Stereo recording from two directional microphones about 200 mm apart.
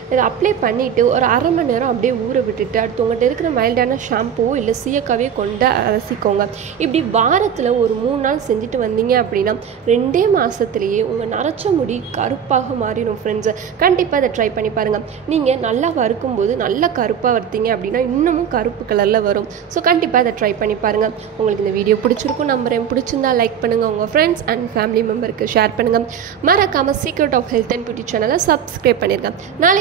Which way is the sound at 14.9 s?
35° right (ahead or behind).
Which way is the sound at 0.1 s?
40° right (ahead or behind).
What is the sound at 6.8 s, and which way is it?
A woman's voice, 30° right (ahead or behind).